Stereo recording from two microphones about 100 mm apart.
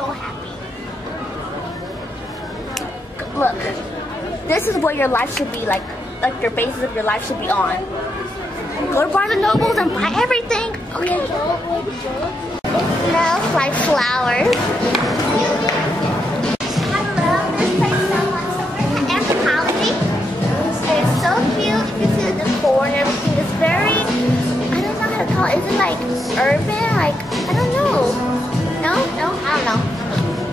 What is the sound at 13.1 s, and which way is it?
Speech, 5° left (ahead or behind).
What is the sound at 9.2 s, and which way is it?
Speech, centre (ahead or behind).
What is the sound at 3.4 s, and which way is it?
A woman's voice, 25° left (ahead or behind).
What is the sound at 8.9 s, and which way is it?
A woman's voice, 25° left (ahead or behind).